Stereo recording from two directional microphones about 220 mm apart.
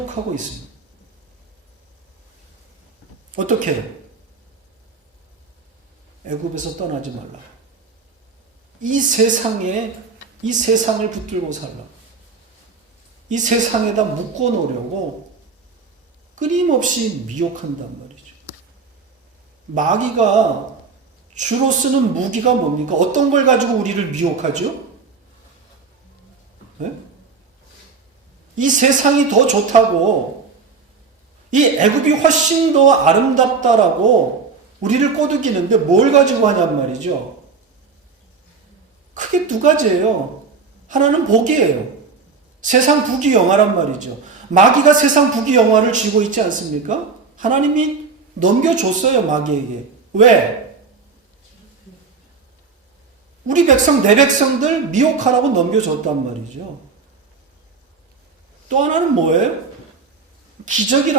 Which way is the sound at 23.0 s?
35° right (ahead or behind).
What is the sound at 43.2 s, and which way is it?
Speech, 35° right (ahead or behind).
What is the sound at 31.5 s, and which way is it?
A man's voice, 35° right (ahead or behind).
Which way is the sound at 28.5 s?
35° right (ahead or behind).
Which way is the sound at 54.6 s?
35° right (ahead or behind).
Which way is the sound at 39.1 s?
35° right (ahead or behind).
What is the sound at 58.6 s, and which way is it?
A woman's voice, 35° right (ahead or behind).